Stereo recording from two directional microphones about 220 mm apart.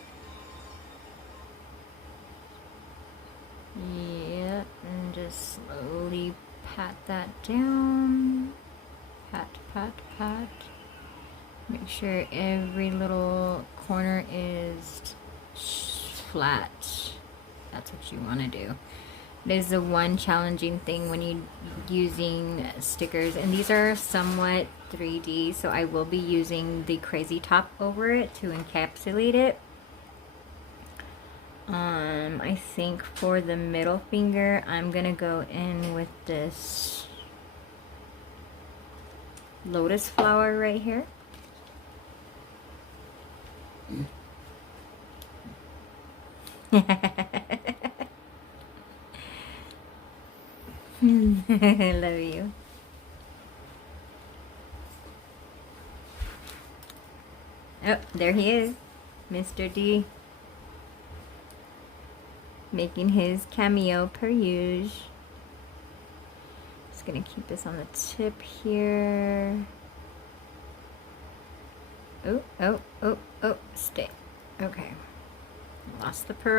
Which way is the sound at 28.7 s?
50° left (ahead or behind).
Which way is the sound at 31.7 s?
45° left (ahead or behind).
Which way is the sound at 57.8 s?
50° left (ahead or behind).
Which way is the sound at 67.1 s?
45° left (ahead or behind).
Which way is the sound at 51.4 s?
50° left (ahead or behind).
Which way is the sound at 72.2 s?
45° left (ahead or behind).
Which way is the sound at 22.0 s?
50° left (ahead or behind).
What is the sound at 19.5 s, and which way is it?
Speech, 50° left (ahead or behind).